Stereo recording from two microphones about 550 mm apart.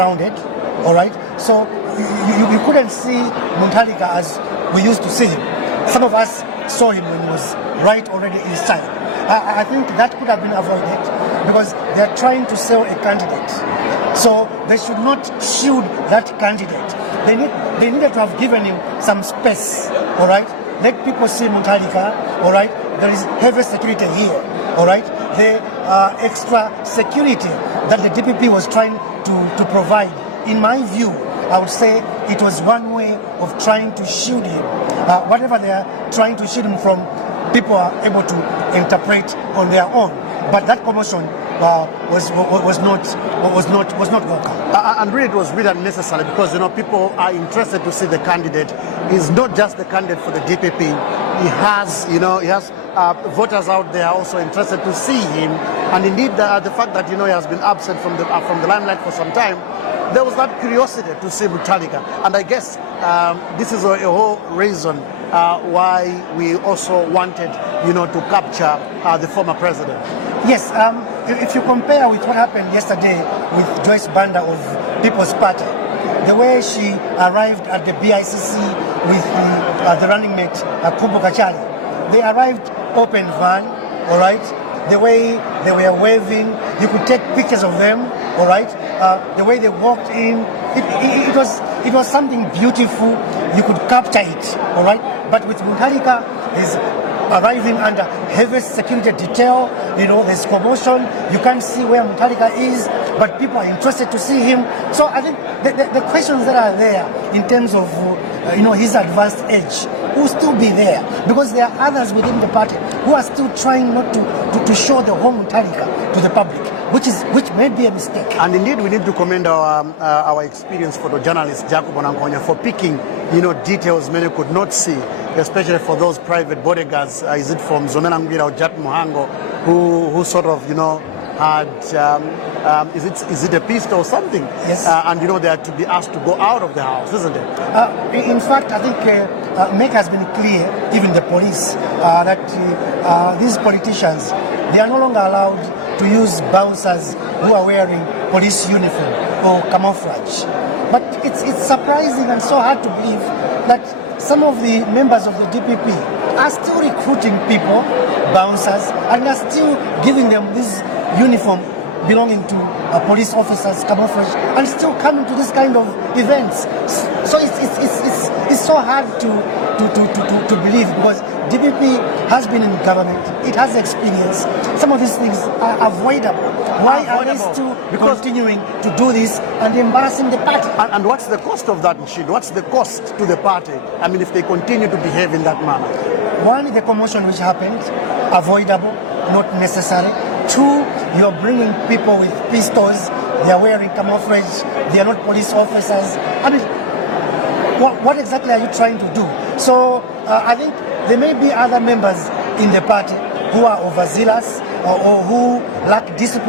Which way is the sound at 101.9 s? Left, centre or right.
Right.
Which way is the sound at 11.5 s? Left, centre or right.
Right.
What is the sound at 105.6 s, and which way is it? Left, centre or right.
Speech, right.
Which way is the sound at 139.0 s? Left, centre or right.
Right.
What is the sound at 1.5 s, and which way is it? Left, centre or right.
A woman's voice, right.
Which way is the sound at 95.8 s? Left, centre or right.
Right.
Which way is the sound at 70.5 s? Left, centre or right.
Right.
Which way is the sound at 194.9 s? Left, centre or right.
Right.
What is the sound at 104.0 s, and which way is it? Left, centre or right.
Speech, right.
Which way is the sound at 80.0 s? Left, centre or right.
Right.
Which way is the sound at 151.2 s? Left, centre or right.
Right.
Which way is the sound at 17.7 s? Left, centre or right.
Right.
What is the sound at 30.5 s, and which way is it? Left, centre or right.
A man's voice, right.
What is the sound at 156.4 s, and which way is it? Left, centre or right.
Speech, right.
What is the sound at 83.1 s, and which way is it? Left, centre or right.
A man's voice, right.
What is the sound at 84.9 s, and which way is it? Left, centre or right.
A man's voice, right.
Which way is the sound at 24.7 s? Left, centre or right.
Right.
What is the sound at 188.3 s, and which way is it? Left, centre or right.
Speech, right.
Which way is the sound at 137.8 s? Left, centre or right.
Right.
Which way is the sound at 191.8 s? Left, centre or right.
Right.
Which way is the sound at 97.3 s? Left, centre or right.
Right.